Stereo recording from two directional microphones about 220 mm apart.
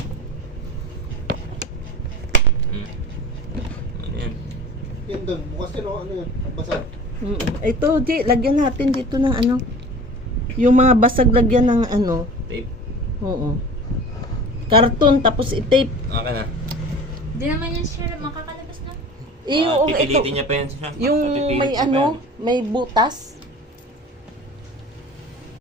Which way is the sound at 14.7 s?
20° right (ahead or behind).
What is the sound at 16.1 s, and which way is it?
Speech, 45° right (ahead or behind).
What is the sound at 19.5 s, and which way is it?
A woman's voice, 20° right (ahead or behind).